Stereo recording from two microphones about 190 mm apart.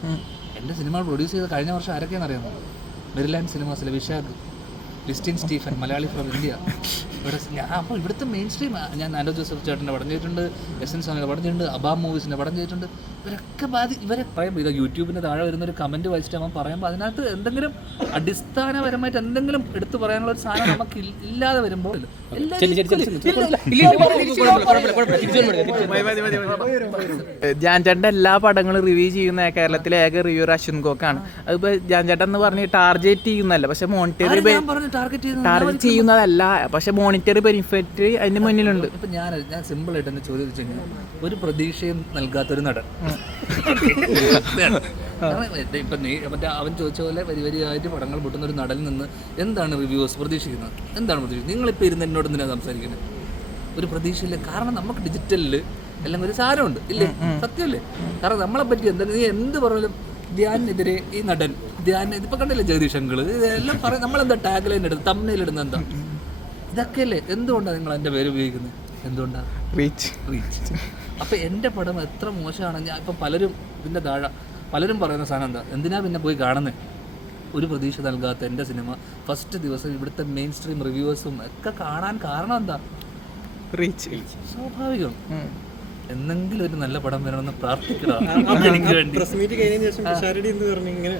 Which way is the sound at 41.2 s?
10° right (ahead or behind).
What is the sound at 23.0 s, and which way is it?
A man's voice, 15° right (ahead or behind).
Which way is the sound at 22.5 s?
35° right (ahead or behind).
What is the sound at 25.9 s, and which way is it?
Speech, 5° left (ahead or behind).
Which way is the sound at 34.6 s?
10° right (ahead or behind).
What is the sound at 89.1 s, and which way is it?
Speech, 55° right (ahead or behind).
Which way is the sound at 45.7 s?
5° right (ahead or behind).